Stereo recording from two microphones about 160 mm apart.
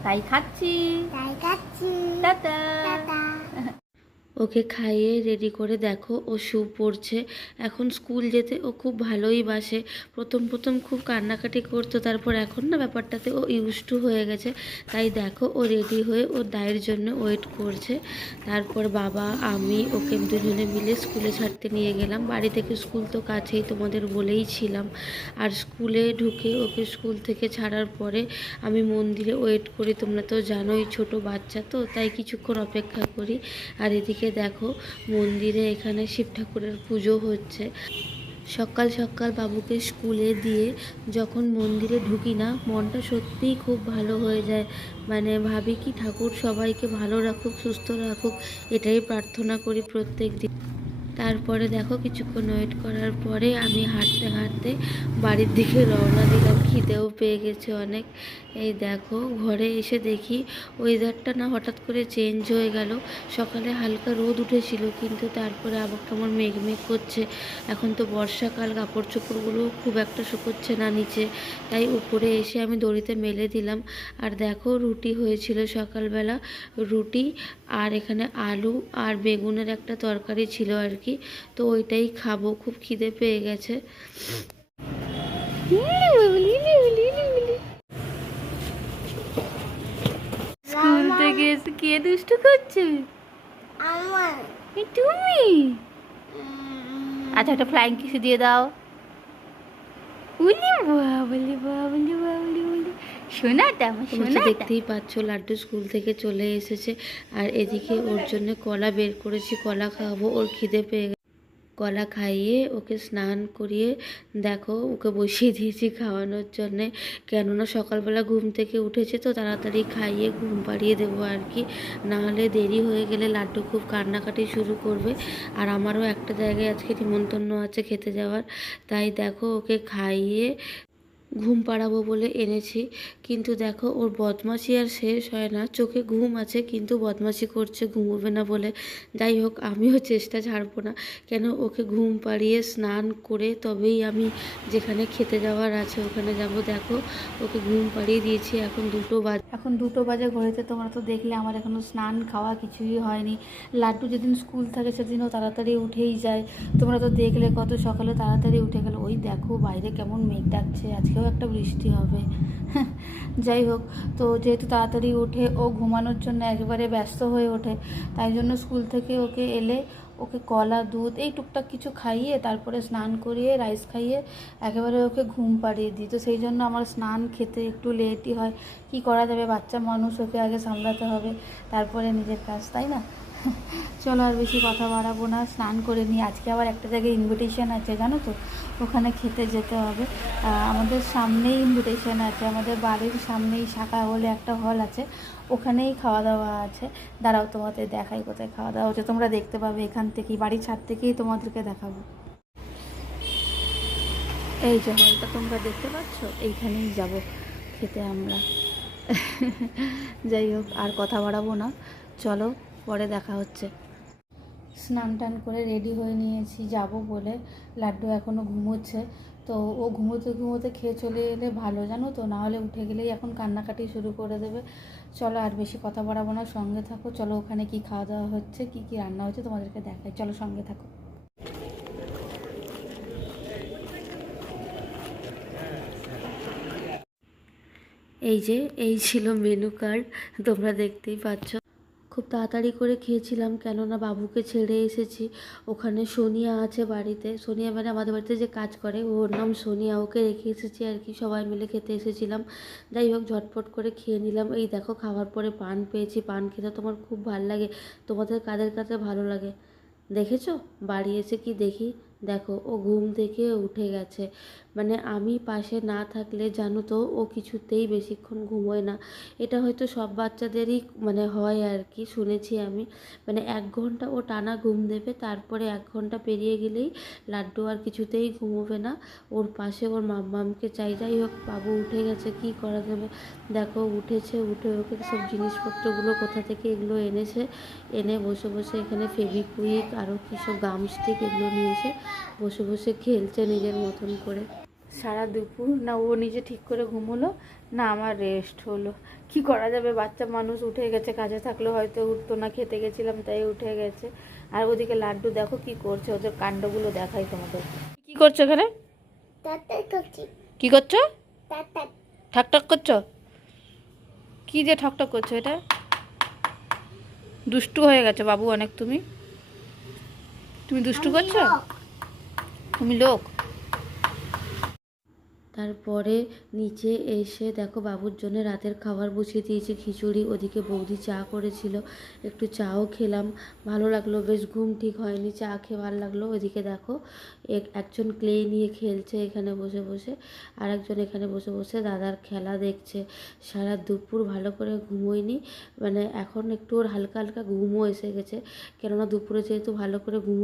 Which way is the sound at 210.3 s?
Centre (ahead or behind).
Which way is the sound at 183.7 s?
20° left (ahead or behind).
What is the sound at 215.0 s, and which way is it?
A woman's voice, 25° left (ahead or behind).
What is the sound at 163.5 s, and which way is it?
A woman's voice, 15° left (ahead or behind).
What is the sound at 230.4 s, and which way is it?
A woman's voice, 15° left (ahead or behind).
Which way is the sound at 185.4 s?
15° left (ahead or behind).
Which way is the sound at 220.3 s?
20° left (ahead or behind).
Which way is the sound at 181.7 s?
15° left (ahead or behind).